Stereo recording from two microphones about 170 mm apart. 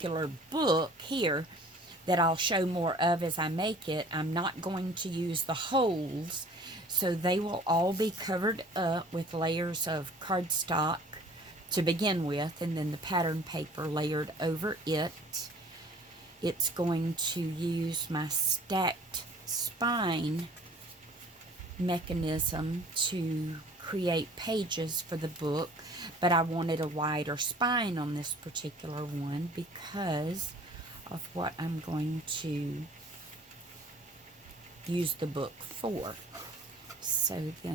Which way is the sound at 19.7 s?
25° right (ahead or behind).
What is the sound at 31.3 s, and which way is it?
Speech, 25° right (ahead or behind).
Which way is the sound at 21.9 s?
30° right (ahead or behind).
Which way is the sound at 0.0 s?
25° right (ahead or behind).